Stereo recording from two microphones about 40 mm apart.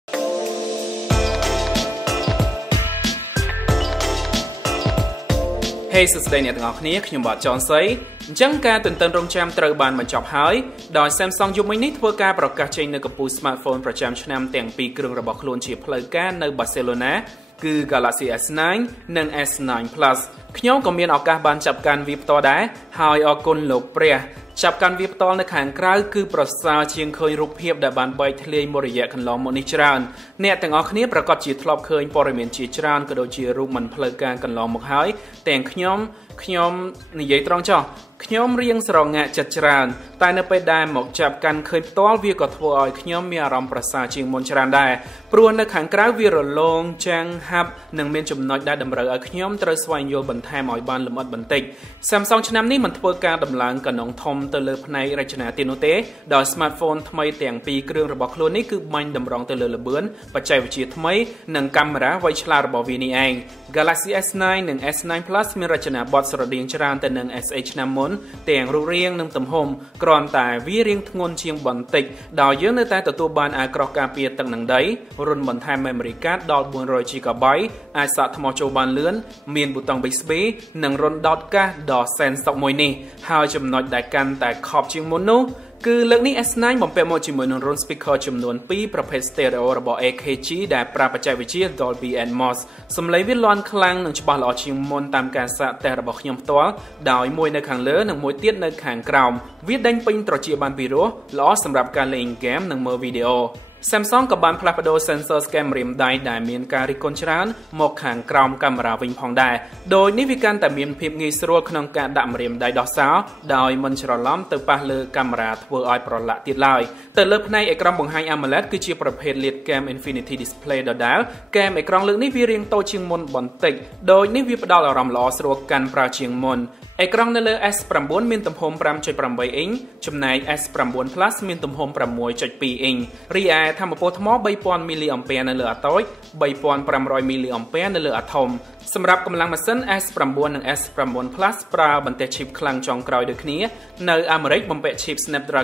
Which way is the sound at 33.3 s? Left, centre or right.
Centre.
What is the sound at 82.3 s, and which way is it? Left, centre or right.
Speech, centre.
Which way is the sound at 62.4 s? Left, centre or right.
Centre.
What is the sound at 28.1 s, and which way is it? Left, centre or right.
A man's voice, centre.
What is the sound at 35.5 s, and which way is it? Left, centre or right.
Speech, centre.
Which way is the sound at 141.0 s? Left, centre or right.
Centre.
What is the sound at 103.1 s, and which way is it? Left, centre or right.
Speech, centre.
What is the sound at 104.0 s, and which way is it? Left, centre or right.
Speech, centre.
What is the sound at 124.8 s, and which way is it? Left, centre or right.
A man's voice, centre.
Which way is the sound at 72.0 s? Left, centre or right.
Centre.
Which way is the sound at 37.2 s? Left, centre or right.
Centre.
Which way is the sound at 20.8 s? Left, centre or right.
Centre.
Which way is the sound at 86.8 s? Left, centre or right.
Centre.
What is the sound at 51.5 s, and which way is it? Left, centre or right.
A man's voice, centre.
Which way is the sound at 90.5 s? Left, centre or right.
Centre.